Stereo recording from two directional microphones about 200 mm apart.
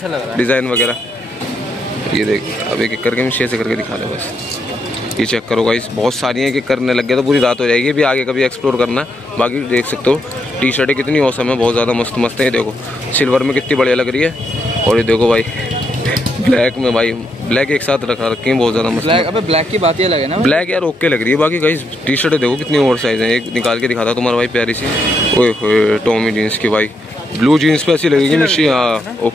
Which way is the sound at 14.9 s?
5° left (ahead or behind).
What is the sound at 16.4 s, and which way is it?
Speech, 5° left (ahead or behind).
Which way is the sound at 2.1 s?
Centre (ahead or behind).